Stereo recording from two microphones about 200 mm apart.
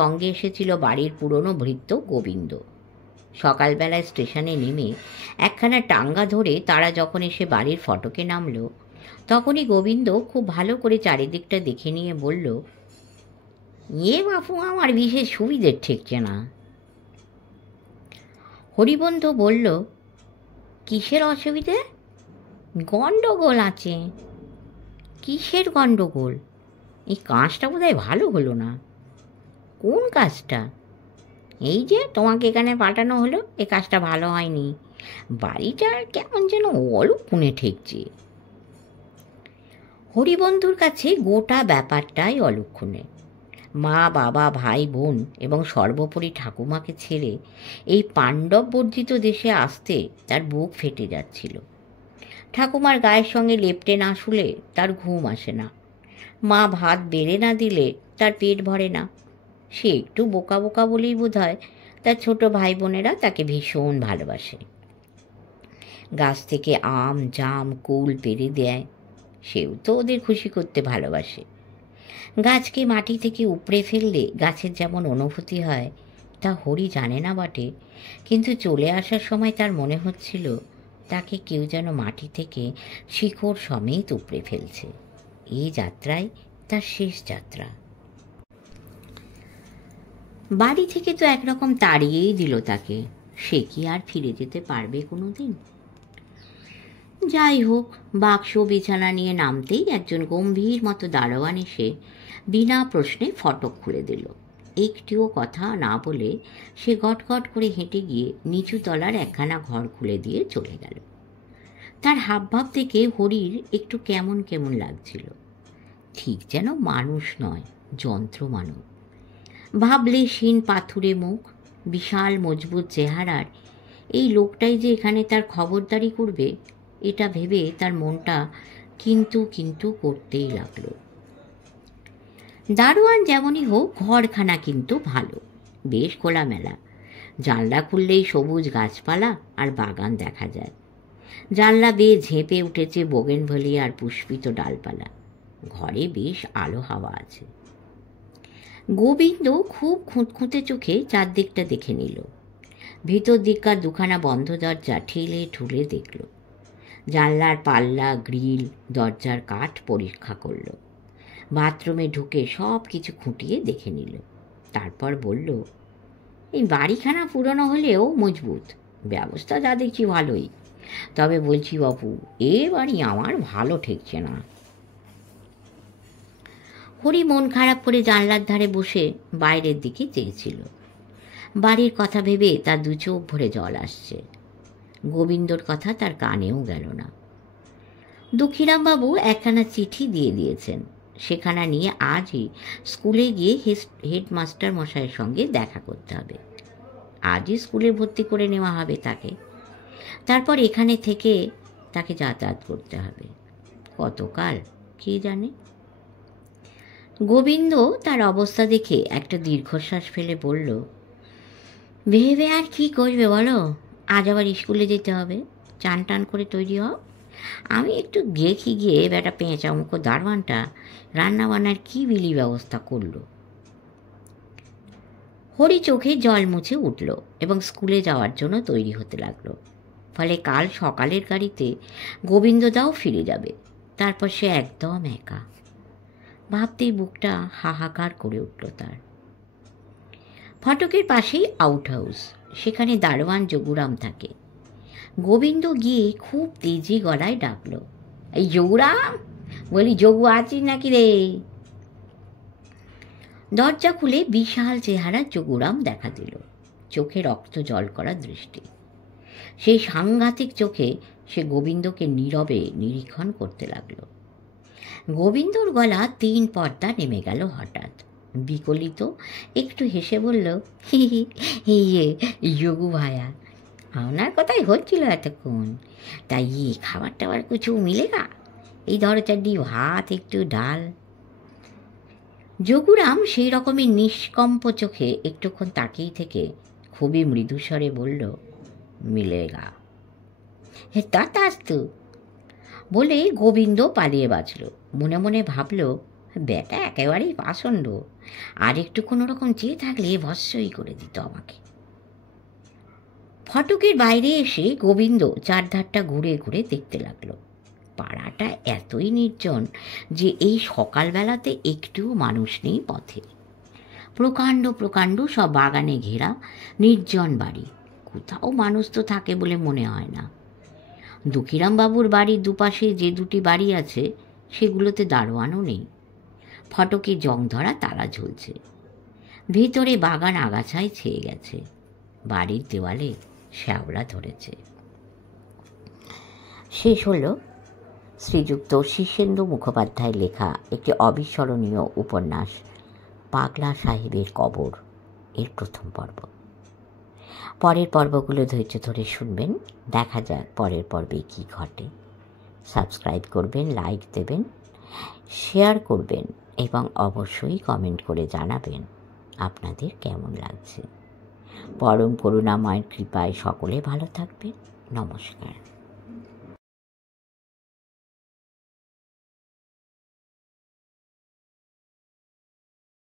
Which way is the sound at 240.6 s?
60° left (ahead or behind).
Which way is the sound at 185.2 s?
60° left (ahead or behind).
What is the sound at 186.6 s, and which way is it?
Speech, 60° left (ahead or behind).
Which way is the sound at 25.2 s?
55° left (ahead or behind).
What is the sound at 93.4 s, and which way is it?
A woman's voice, 50° left (ahead or behind).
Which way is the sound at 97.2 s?
60° left (ahead or behind).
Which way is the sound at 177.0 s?
65° left (ahead or behind).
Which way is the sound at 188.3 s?
60° left (ahead or behind).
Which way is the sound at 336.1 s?
30° left (ahead or behind).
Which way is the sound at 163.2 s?
60° left (ahead or behind).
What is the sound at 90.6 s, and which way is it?
Speech, 55° left (ahead or behind).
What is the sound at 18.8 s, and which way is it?
Speech, 55° left (ahead or behind).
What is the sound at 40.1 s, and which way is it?
A woman's voice, 55° left (ahead or behind).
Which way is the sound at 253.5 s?
60° left (ahead or behind).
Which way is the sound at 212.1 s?
60° left (ahead or behind).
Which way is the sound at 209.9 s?
60° left (ahead or behind).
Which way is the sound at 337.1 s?
15° left (ahead or behind).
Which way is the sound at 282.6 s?
60° left (ahead or behind).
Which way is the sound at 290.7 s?
60° left (ahead or behind).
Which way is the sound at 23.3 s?
55° left (ahead or behind).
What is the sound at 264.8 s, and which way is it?
Speech, 60° left (ahead or behind).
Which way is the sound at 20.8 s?
55° left (ahead or behind).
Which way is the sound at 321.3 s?
60° left (ahead or behind).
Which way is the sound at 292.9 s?
60° left (ahead or behind).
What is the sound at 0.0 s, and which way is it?
Speech, 55° left (ahead or behind).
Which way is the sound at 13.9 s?
55° left (ahead or behind).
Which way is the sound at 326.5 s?
60° left (ahead or behind).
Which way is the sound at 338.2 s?
15° right (ahead or behind).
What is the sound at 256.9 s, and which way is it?
Speech, 60° left (ahead or behind).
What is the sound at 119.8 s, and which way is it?
Speech, 60° left (ahead or behind).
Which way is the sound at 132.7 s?
50° left (ahead or behind).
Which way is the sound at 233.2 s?
60° left (ahead or behind).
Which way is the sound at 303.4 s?
60° left (ahead or behind).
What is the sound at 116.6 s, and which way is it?
Speech, 55° left (ahead or behind).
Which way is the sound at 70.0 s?
55° left (ahead or behind).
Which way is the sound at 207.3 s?
60° left (ahead or behind).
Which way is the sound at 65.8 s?
50° left (ahead or behind).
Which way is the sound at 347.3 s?
20° left (ahead or behind).